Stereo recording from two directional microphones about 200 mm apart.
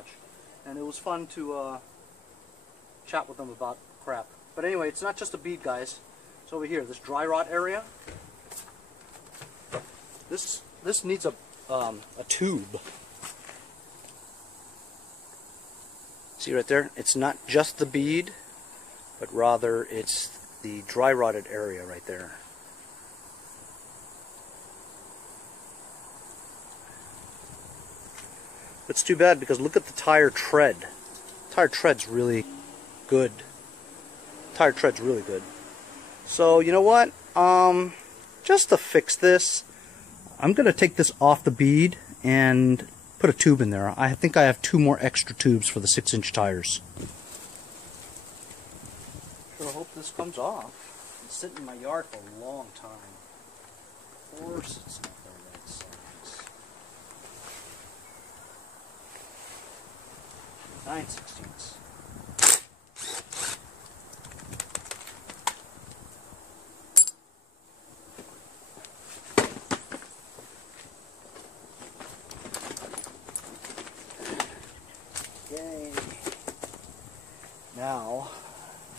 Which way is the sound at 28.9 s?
10° right (ahead or behind).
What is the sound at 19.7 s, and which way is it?
Speech, centre (ahead or behind).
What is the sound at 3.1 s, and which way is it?
Speech, 5° right (ahead or behind).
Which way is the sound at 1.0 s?
Centre (ahead or behind).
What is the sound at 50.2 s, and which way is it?
Speech, 5° right (ahead or behind).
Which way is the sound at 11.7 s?
25° right (ahead or behind).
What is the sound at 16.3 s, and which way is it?
Speech, centre (ahead or behind).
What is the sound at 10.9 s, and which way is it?
Speech, 5° right (ahead or behind).